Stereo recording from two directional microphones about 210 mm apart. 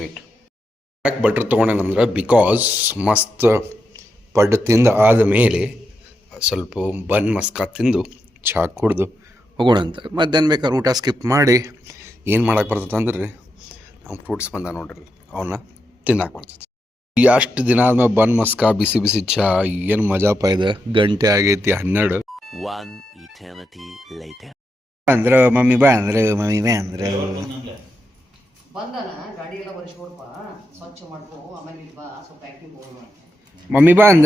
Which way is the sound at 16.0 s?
5° right (ahead or behind).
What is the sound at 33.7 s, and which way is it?
Speech, 10° right (ahead or behind).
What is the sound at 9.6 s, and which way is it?
Speech, 20° right (ahead or behind).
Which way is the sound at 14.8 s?
5° left (ahead or behind).